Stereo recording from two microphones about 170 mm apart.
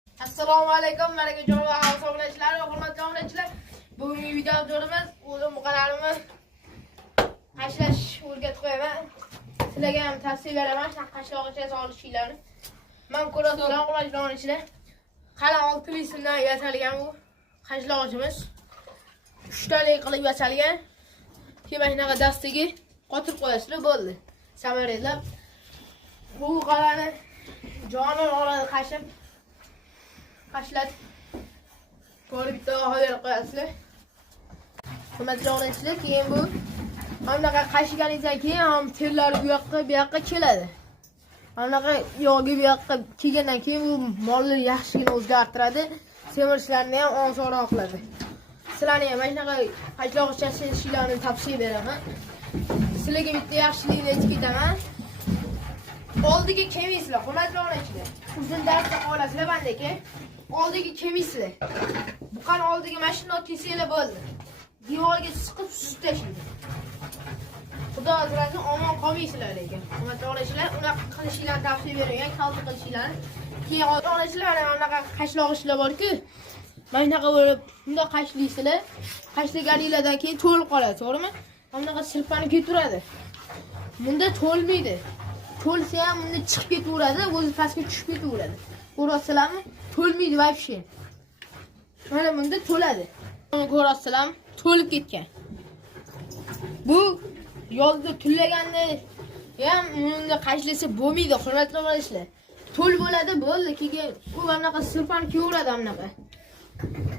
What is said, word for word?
Assalomu alaykum, malaka jon va hisoblanishlar, hurmatli obunachilar. Bugungi videomiz o'zim bu kanalimni hashlash o'rgatib qo'yaman. Sizlarga ham tavsiya beraman, qashloqcha solishinglarni. Men ko'radigan hurmatli obunachilar, qala olti litrdan yasalgan bu qashloqchimiz. uch talik qilib yasalgan. Keyin shunaqa dastiga qotirib qo'yasizlar, bo'ldi. Samaradlar. Bu qalani joni oladi qashib Qashlat ko'rib bitta hoyar qo'yasizlar. Hurmatli obunachilar, keyin bu anaqa qashiganingizdan keyin ham terlar bu yoqqa, bu yoqqa keladi. Anaqa yog'i bu yoqqa kelgandan keyin bu molni yaxshigina o'zgartiradi, semirishlarni ham osonroq qiladi. Sizlarga ham shunaqa qashloqcha sezishlarni tavsiya beraman. Sizlarga bitta yaxshilikni aytib ketaman. Oldiga kelmaysizlar, hurmatli obunachilar. Uzun darsda qolasizlar bandaki. Oldiga kelmaysizlar. Bu qani oldiga mashina kesinglar bo'ldi. Devorga siqib suzib tashlaydi. Xudo azrasin omon qolmaysizlar lekin. Hurmatli obunachilar, unaqa qilishinglarni tavsiya beraman, kalta qilishinglarni. Keyin obunachilar anaqa qashloq ishlar bor-ku. Mana shunaqa bo'lib, bunda qashlaysizlar. Qashlaganinglardan keyin to'lib qoladi, to'g'rimi? Bunaqa sirpanib ketaveradi. Bunda to'lmaydi. To'lsa ham bunda chiqib ketaveradi, o'zi pastga tushib ketaveradi. Ko'rasizlarmi? To'lmaydi вообще. Mana bunda to'ladi. Buni ko'rasizlarmi? To'lib ketgan. Bu yo'lda tullaganda ham bunda qashlasa bo'lmaydi, hurmatli obunachilar. To'l bo'ladi, bo'ldi. Keyin bu bunaqa sirpanib ketaveradi bunaqa.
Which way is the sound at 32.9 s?
5° left (ahead or behind).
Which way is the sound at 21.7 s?
25° left (ahead or behind).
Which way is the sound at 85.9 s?
20° left (ahead or behind).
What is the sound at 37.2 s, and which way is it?
A woman's voice, 15° left (ahead or behind).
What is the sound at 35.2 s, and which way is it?
A woman's voice, 20° left (ahead or behind).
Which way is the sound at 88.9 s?
15° left (ahead or behind).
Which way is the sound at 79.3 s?
25° left (ahead or behind).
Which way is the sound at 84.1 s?
25° left (ahead or behind).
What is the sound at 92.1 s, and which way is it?
A woman's voice, 15° left (ahead or behind).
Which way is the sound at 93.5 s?
30° left (ahead or behind).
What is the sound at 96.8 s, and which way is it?
A man's voice, 40° left (ahead or behind).